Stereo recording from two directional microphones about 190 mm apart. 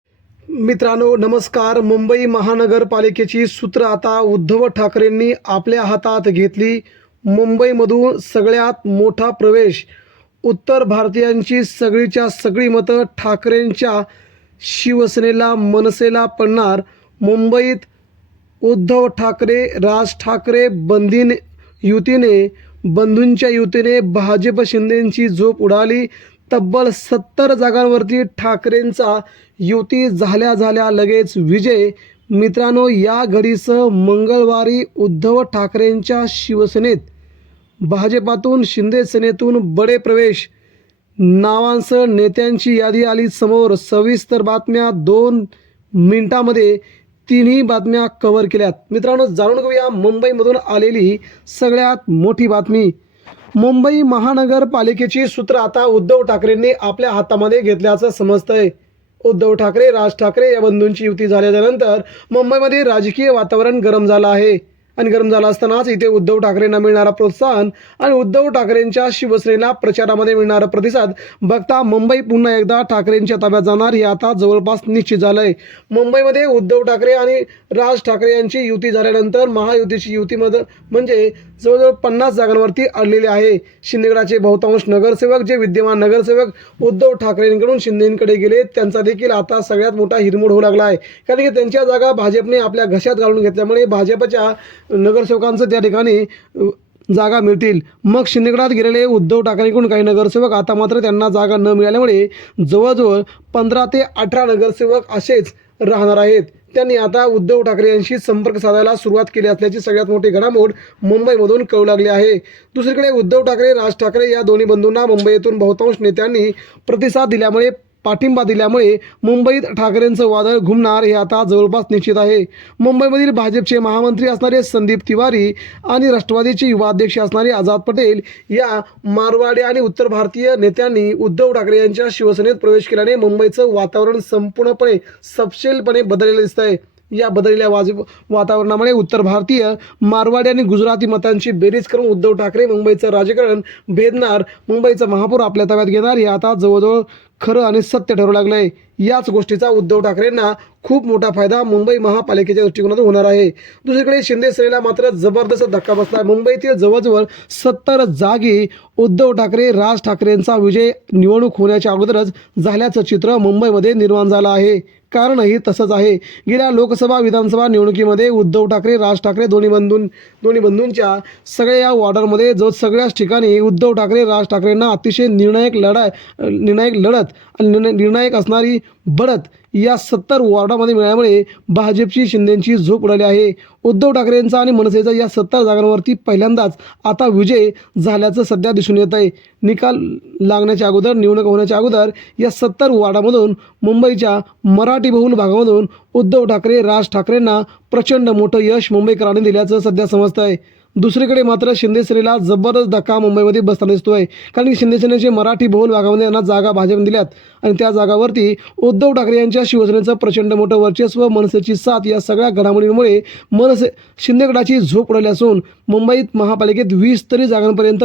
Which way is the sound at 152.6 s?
45° right (ahead or behind).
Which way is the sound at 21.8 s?
40° right (ahead or behind).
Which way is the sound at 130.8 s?
50° right (ahead or behind).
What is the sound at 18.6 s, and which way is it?
Speech, 40° right (ahead or behind).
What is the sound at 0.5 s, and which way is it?
Speech, 40° right (ahead or behind).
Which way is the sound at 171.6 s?
35° right (ahead or behind).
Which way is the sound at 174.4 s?
35° right (ahead or behind).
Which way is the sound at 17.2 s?
35° right (ahead or behind).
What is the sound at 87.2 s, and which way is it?
A man's voice, 45° right (ahead or behind).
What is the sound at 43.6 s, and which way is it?
A man's voice, 35° right (ahead or behind).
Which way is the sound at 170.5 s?
55° right (ahead or behind).